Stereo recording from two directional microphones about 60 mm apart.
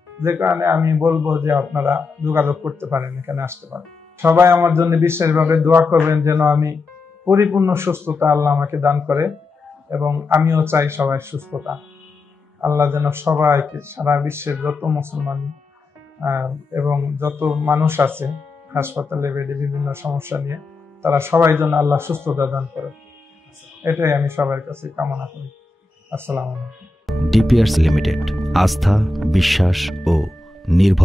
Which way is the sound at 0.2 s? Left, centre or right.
Right.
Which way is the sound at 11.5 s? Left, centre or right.
Right.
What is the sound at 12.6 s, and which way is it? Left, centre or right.
A man's voice, right.